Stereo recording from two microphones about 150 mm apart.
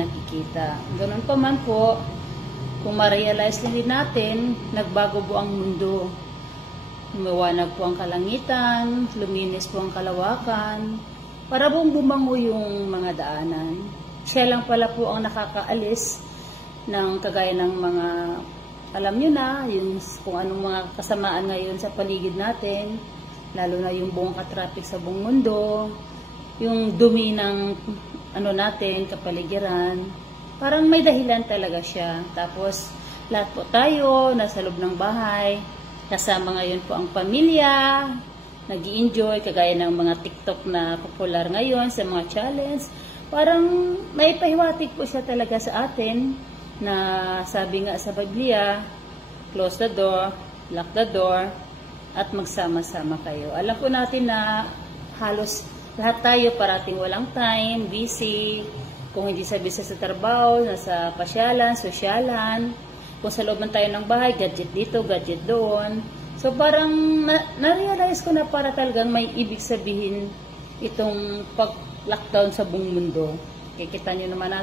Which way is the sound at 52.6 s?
15° left (ahead or behind).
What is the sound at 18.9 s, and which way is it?
A woman's voice, 15° left (ahead or behind).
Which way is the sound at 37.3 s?
15° left (ahead or behind).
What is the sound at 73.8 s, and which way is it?
A woman's voice, 15° left (ahead or behind).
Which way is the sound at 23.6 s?
15° left (ahead or behind).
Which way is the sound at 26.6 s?
20° left (ahead or behind).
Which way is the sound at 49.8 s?
10° left (ahead or behind).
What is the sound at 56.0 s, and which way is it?
A woman's voice, 15° left (ahead or behind).